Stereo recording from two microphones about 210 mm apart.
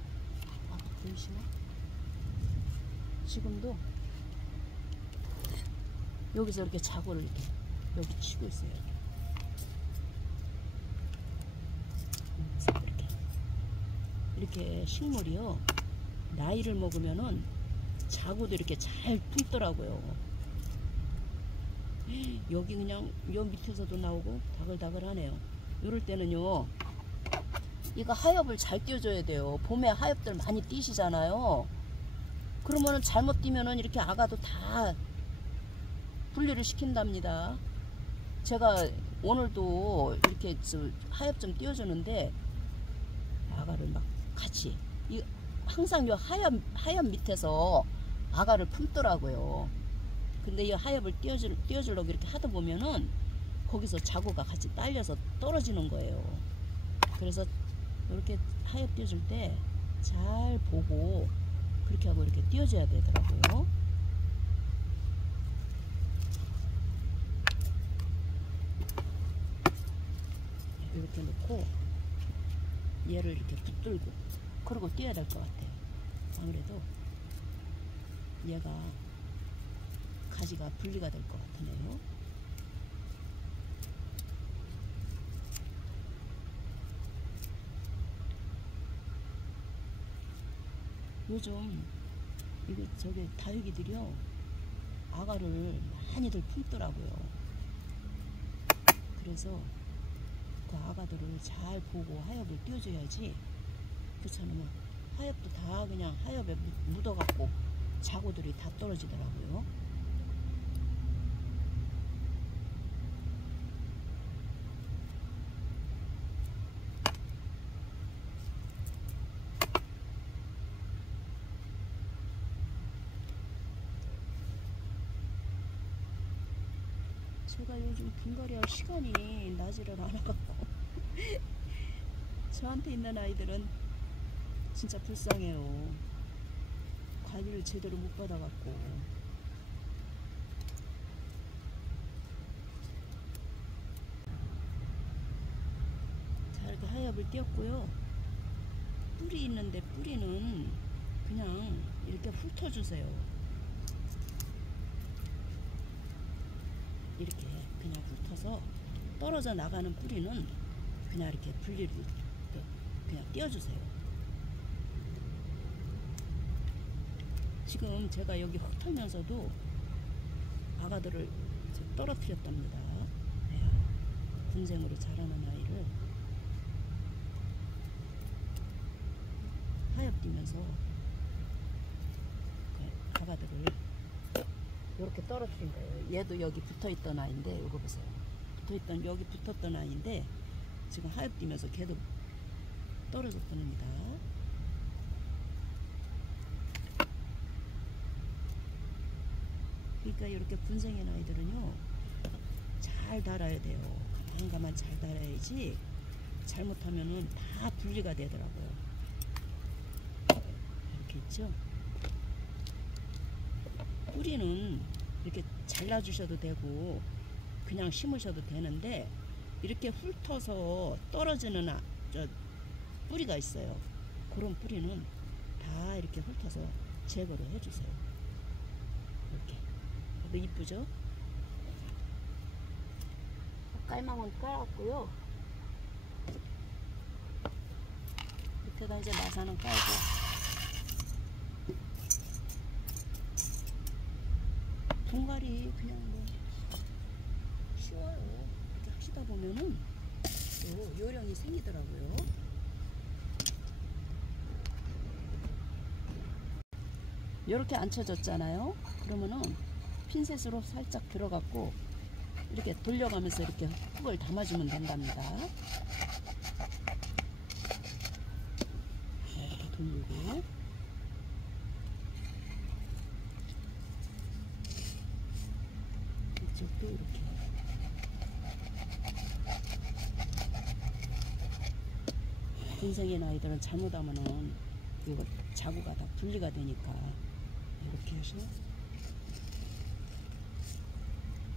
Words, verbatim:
아, 보이시나? 지금도 여기서 이렇게 자고를 이렇게 여기 치고 있어요. 이렇게 이렇게 식물이요, 나이를 먹으면은 자고도 이렇게 잘 품더라고요. 여기 그냥 요 밑에서도 나오고 다글다글하네요. 이럴 때는요, 이거 하엽을 잘 띄워줘야 돼요. 봄에 하엽들 많이 띄시잖아요. 그러면은 잘못 띄면은 이렇게 아가도 다 분리를 시킨답니다. 제가 오늘도 이렇게 하엽 좀 띄워주는데 아가를 막 같이 이 항상 요 하엽 하엽 밑에서 아가를 품더라고요. 근데 이 하엽을 띄워줄, 띄워주려고 이렇게 하다 보면은 거기서 자고가 같이 딸려서 떨어지는 거예요. 그래서 이렇게 하엽 띄워줄 때 잘 보고 그렇게 하고 이렇게 띄워줘야 되더라고요. 이렇게 놓고 얘를 이렇게 붙들고 그러고 띄워야 될 것 같아요. 아무래도 얘가 가지가 분리가 될 것 같으네요. 요즘 이거 저기 다육이들이요, 아가를 많이들 품더라고요. 그래서 그 아가들을 잘 보고 하엽을 띄워줘야지. 그렇지 않으면 하엽도 다 그냥 하엽에 묻어갖고 자고들이 다 떨어지더라고요. 제가 요즘 분갈이 할 시간이 나지를 않아갖고 저한테 있는 아이들은 진짜 불쌍해요. 관리를 제대로 못 받아갖고. 자, 이렇게 하엽을 띄웠고요. 뿌리 있는데 뿌리는 그냥 이렇게 훑어주세요. 이렇게 그냥 훑어서 떨어져 나가는 뿌리는 그냥 이렇게 분리를 그냥 띄워주세요. 지금 제가 여기 훑으면서도 아가들을 떨어뜨렸답니다. 군생으로 자라는 아이를 하엽 띄면서 그 아가들을 이렇게 떨어뜨린 거예요. 얘도 여기 붙어있던 아이인데, 이거 보세요. 붙어있던, 여기 붙었던 아이인데 지금 하엽 띄면서 걔도 떨어졌답니다. 그러니까 이렇게 군생인 아이들은요, 잘 달아야 돼요. 가만가만 잘 달아야지 잘못하면은 다 분리가 되더라고요. 이렇게 있죠? 뿌리는 이렇게 잘라주셔도 되고 그냥 심으셔도 되는데, 이렇게 훑어서 떨어지는 아, 저 뿌리가 있어요. 그런 뿌리는 다 이렇게 훑어서 제거를 해주세요. 이렇게. 그래도 이쁘죠? 깔망은 깔았고요. 밑에다 이제 마사는 깔고, 분갈이 그냥 뭐 쉬워요. 이렇게 하시다 보면은 또 요령이 생기더라고요. 이렇게 앉혀졌잖아요. 그러면은 핀셋으로 살짝 들어갖고 이렇게 돌려가면서 이렇게 흙을 담아주면 된답니다. 이렇게 돌리고, 이쪽도 이렇게. 군생인 아이들은 잘못하면은 이거 자구가 다 분리가 되니까 이렇게 해서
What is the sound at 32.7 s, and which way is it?
Speech, 25° left (ahead or behind).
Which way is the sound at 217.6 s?
35° left (ahead or behind).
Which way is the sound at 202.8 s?
40° left (ahead or behind).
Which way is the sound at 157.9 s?
35° left (ahead or behind).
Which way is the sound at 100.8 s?
35° left (ahead or behind).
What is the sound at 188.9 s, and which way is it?
Speech, 30° left (ahead or behind).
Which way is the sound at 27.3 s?
15° left (ahead or behind).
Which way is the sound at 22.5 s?
35° left (ahead or behind).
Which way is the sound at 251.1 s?
50° left (ahead or behind).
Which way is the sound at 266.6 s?
15° left (ahead or behind).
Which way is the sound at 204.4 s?
35° left (ahead or behind).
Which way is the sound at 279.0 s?
20° left (ahead or behind).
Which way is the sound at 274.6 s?
40° left (ahead or behind).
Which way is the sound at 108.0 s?
35° left (ahead or behind).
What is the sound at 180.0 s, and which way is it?
Vehicle, 35° left (ahead or behind).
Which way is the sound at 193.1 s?
40° left (ahead or behind).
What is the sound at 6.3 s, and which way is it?
Speech, 20° left (ahead or behind).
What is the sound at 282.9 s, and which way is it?
Speech, 30° left (ahead or behind).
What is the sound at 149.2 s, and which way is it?
Speech, 35° left (ahead or behind).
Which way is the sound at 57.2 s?
30° left (ahead or behind).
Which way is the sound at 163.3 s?
35° left (ahead or behind).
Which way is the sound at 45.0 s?
25° left (ahead or behind).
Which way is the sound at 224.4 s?
35° left (ahead or behind).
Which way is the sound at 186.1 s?
20° left (ahead or behind).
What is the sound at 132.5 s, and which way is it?
Speech, 35° left (ahead or behind).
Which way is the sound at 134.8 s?
35° left (ahead or behind).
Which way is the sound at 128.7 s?
35° left (ahead or behind).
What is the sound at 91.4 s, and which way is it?
Speech, 35° left (ahead or behind).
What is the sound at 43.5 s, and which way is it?
Speech, 30° left (ahead or behind).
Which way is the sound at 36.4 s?
25° left (ahead or behind).